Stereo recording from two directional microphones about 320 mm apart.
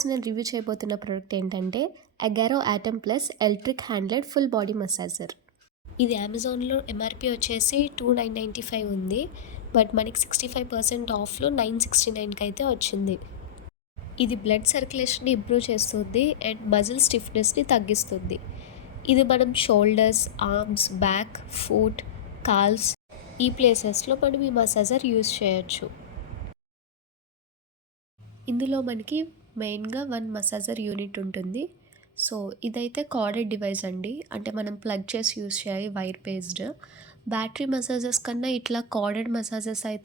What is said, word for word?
నేను రివ్యూ చేయబోతున్న ప్రోడక్ట్ ఏంటంటే Agaro atom plus electric హ్యాండ్లెడ్ full body massager. ఇది అమెజాన్లో ఎంఆర్పి వచ్చేసి టూ నైన్ నైంటీ ఫైవ్ ఉంది, బట్ మనకి సిక్స్టీ ఫైవ్ పర్సెంట్ ఆఫ్లో నైన్ సిక్స్టీ నైన్కి అయితే వచ్చింది. ఇది బ్లడ్ సర్క్యులేషన్ని ఇంప్రూవ్ చేస్తుంది అండ్ మజిల్ స్టిఫ్నెస్ని తగ్గిస్తుంది. ఇది మనం shoulders, arms, back, foot, calls ఈ ప్లేసెస్లో మనం ఈ మసాజర్ యూజ్ చేయొచ్చు. ఇందులో మనకి మెయిన్గా వన్ మసాజర్ యూనిట్ ఉంటుంది. సో ఇదైతే కార్డెడ్ డివైస్ అండి, అంటే మనం ప్లగ్ చేసి యూజ్ చేయాలి వైర్ బేస్డ్. బ్యాటరీ మసాజర్స్ కన్నా ఇట్లా కార్డెడ్ మసాజర్స్ అయితే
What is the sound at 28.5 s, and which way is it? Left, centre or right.
A woman's voice, centre.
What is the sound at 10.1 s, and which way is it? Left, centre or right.
A woman's voice, left.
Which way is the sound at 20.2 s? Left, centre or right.
Centre.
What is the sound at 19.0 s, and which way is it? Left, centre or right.
A woman's voice, centre.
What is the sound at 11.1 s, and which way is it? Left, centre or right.
A woman's voice, left.